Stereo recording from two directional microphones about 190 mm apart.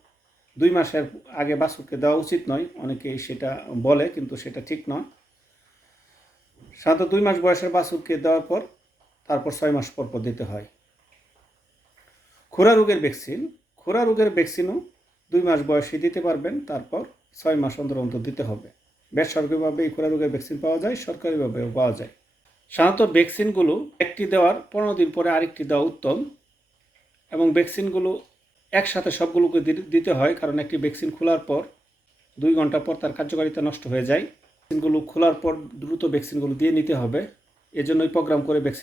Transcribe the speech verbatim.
দুই মাসের আগে বাছুরকে দেওয়া উচিত নয়, অনেকেই সেটা বলে, কিন্তু সেটা ঠিক নয়। সাধারণত দুই মাস বয়সের বাছুরকে দেওয়ার পর তারপর ছয় মাস পর পর দিতে হয়। খুরা রোগের ভ্যাকসিন, খুরা রোগের ভ্যাকসিনও দুই মাস বয়সে দিতে পারবেন, তারপর ছয় মাস অন্তর অন্তর দিতে হবে। বেসরকারিভাবে এই খুরা রোগের ভ্যাকসিন পাওয়া যায়, সরকারিভাবেও পাওয়া যায়। সাধারণত ভ্যাকসিনগুলো একটি দেওয়ার পনেরো দিন পরে আরেকটি দেওয়া উত্তম, এবং ভ্যাকসিনগুলো একসাথে সবগুলোকে দিতে হয়, কারণ একটি ভ্যাকসিন খোলার পর দুই ঘন্টা পর তার কার্যকারিতা নষ্ট হয়ে যায়। ভ্যাকসিনগুলো খোলার পর দ্রুত ভ্যাকসিনগুলো দিয়ে নিতে হবে, এজন্যই প্রোগ্রাম করে ভ্যাকসিন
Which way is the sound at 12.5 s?
15° left (ahead or behind).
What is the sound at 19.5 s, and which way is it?
Speech, 15° left (ahead or behind).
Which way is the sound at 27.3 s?
10° left (ahead or behind).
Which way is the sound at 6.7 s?
15° left (ahead or behind).